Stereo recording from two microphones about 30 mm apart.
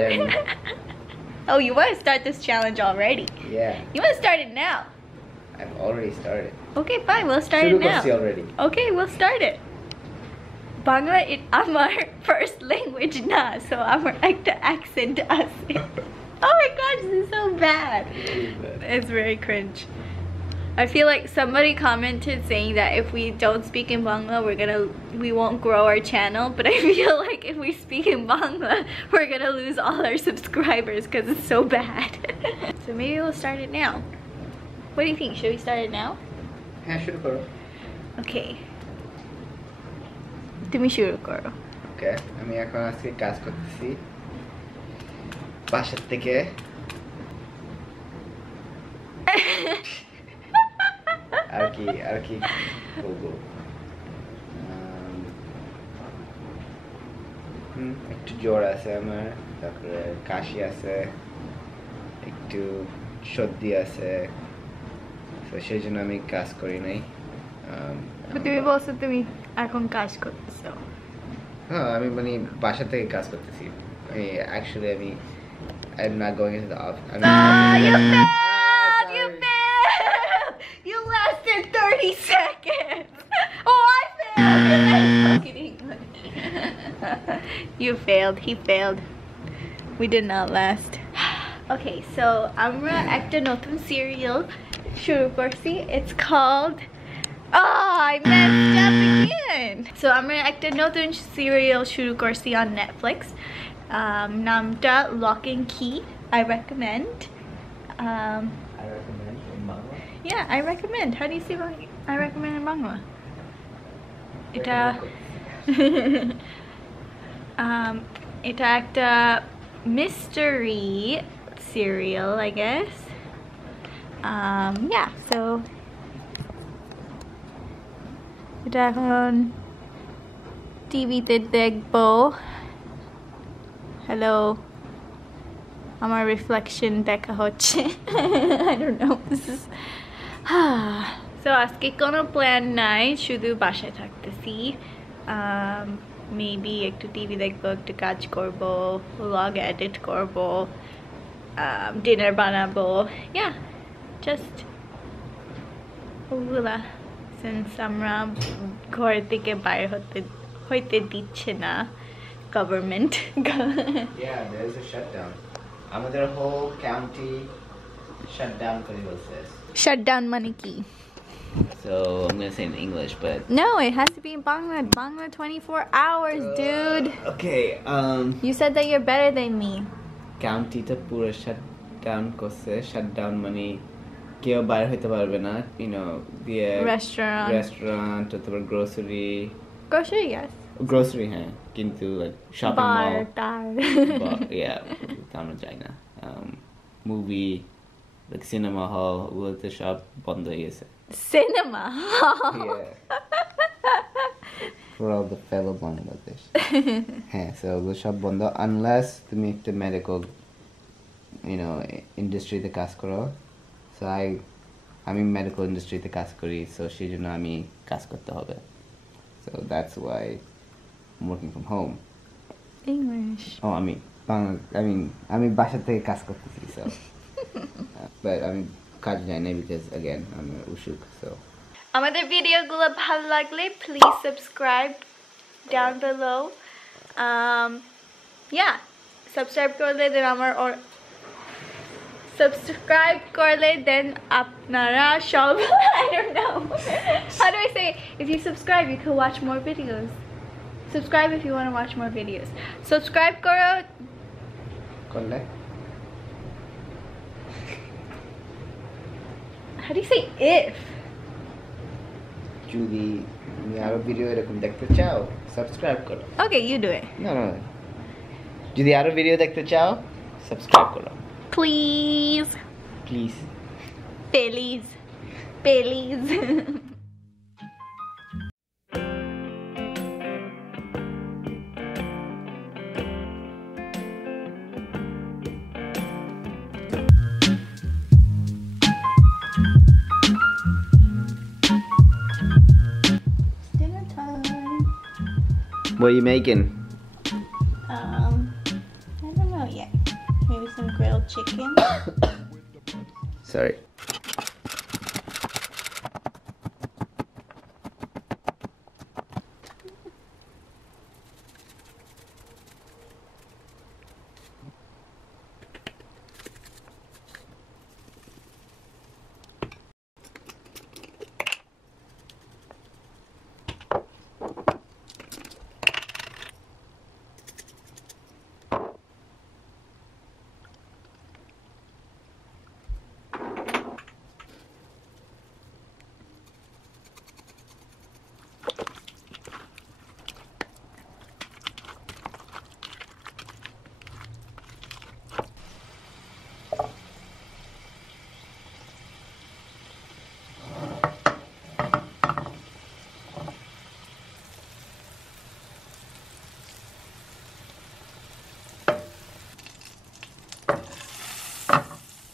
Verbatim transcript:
Oh, you want to start this challenge already? Yeah. You want to start it now? I've already started. Okay, fine. We'll start it now. Already. Okay, we'll start it. Bangla is our first language na, so our actor accent us. Oh my gosh, this is so bad. It's very cringe. I feel like somebody commented saying that if we don't speak in Bangla, we're gonna we won't grow our channel. But I feel like if we speak in Bangla, we're gonna lose all our subscribers because it's so bad. So maybe we'll start it now. What do you think? Should we start it now? Yeah, shuru karo. Okay. Tumi shuru karo. Okay. আমি এখন আজকে কাজ করতেছি বাসা থেকে। আর কি আর কি বলবো হুম একটু জ্বর আছে আমার, তারপরে কাশি আছে, একটু সর্দি আছে, তো সেই জন্য আমি কাজ করি নাই। তুমি বলছো তুমি এখন কাজ করতেছো? হ্যাঁ, আমি মানে বাসা থেকে কাজ করতেছি। আমি অ্যাকচুয়ালি আমি I'm not going into the office. I mean, ah, you failed! You failed! You lasted thirty seconds! Oh, I failed! You failed. He failed. We did not last. Okay, so Amra acted notun serial shuru korsi. It's called... Oh, I messed up again! So Amra acted notun serial shuru korsi on Netflix. Um, Namta Lock and Key. I recommend. Um, I recommend in Bangla? Yeah, I recommend. How do you say Bangla? I recommend in Bangla. Ita um, Ita ekta mystery serial, I guess. Um, yeah, so Ita on T V te dekbo. Hello. Amar reflection dekha hocche. I don't know. This is so aske kono plan nai, shudhu bashaye thaktechi. Um maybe ekটু T V dekhbo, ekটু কাজ করব, vlog edit করব, um dinner banabo. Yeah. Just ওগুলা since আমরা ঘর থেকে বাইরে হতে হইতে দিচ্ছে না government. Yeah, there's a shutdown. Amader whole county shut down kore bolche. Shut down mane ki? So I'm gonna say in English, but no, it has to be in Bangla. Bangla twenty-four hours, uh, dude. Okay. Um. You said that you're better than me. County ta pura shut down korche. Shut down mane keo bayar hoite parbe na. You know, the restaurant, restaurant, or grocery. Grocery, yes. Grocery, huh? Kintu like shopping bar, mall. Bar. Bar, yeah. Tamra China. Um, movie like cinema hall বলতে সব বন্ধ হয়ে গেছে cinema hall yeah for all the fellow Bangladesh হ্যাঁ so ওগুলো সব বন্ধ unless তুমি একটা medical you know industry তে কাজ করো so I আমি medical industry তে কাজ করি so সেজন্য আমি কাজ করতে হবে so that's why I'm working from home English oh I mean I mean আমি বাসা থেকে কাজ করতেছি so uh, but আমি কাজ যাই না because again I'm অসুখ so আমাদের ভিডিওগুলো ভালো লাগলে please subscribe down below um yeah subscribe করলে then আমার or subscribe করলে then আপনারা সব I don't know how do I say if you subscribe you can watch more videos subscribe if you want to watch more videos subscribe করো করলে how do you say if যদি তুমি আরো video এরকম দেখতে চাও সাবস্ক্রাইব করো okay you do it no no যদি আরো ভিডিও দেখতে চাও সাবস্ক্রাইব করো please please please please What are you making? Um, I don't know yet. Maybe some grilled chicken. Sorry.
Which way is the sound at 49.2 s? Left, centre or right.
Right.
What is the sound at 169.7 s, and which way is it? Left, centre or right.
A woman's voice, left.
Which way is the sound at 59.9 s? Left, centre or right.
Centre.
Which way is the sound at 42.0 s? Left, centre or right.
Centre.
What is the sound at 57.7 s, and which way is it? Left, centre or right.
Speech, centre.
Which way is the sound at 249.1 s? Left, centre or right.
Centre.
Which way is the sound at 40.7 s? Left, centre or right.
Right.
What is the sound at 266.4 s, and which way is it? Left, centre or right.
A woman's voice, left.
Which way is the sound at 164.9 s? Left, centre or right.
Centre.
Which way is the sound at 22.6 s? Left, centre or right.
Centre.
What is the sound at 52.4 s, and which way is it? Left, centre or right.
Speech, right.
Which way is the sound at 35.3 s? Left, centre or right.
Centre.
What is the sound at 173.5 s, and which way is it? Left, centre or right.
A woman's voice, centre.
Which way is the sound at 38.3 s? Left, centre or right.
Centre.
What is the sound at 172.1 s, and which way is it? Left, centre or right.
A woman's voice, centre.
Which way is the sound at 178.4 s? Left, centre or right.
Left.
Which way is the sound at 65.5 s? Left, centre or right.
Centre.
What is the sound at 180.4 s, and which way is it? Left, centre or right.
A woman's voice, centre.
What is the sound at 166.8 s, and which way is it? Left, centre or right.
Speech, centre.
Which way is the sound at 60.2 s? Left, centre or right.
Centre.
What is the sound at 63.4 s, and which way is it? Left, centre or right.
Speech, centre.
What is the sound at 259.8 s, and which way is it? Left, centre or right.
A man's voice, centre.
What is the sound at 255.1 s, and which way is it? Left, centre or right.
A woman's voice, centre.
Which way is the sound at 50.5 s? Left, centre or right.
Right.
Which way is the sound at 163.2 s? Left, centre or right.
Centre.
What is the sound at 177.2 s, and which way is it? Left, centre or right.
A woman's voice, centre.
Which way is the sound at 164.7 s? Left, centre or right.
Right.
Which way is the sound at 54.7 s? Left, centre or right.
Centre.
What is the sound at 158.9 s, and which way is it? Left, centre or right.
A woman's voice, centre.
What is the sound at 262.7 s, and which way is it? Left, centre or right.
Speech, right.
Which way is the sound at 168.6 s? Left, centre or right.
Centre.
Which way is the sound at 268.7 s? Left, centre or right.
Centre.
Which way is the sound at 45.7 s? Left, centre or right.
Centre.